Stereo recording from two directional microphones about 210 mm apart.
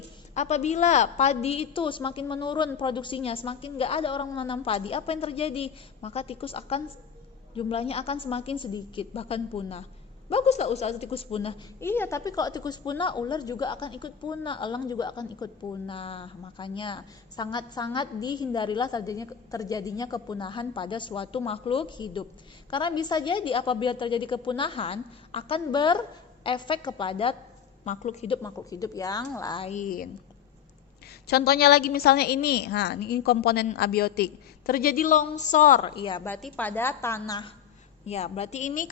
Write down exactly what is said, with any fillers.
Apabila padi itu semakin menurun produksinya, semakin nggak ada orang menanam padi, apa yang terjadi? Maka tikus akan jumlahnya akan semakin sedikit, bahkan punah. Baguslah usaha tikus punah. Iya, tapi kalau tikus punah, ular juga akan ikut punah, elang juga akan ikut punah. Makanya sangat-sangat dihindarilah terjadinya, terjadinya kepunahan pada suatu makhluk hidup. Karena bisa jadi apabila terjadi kepunahan akan berefek kepada makhluk hidup-makhluk hidup yang lain. Contohnya lagi misalnya ini, nah, ini komponen abiotik. Terjadi longsor, ya berarti pada tanah. Ya, berarti ini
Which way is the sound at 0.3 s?
30° left (ahead or behind).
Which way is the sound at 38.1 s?
30° left (ahead or behind).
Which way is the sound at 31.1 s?
50° left (ahead or behind).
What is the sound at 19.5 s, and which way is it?
A woman's voice, 15° left (ahead or behind).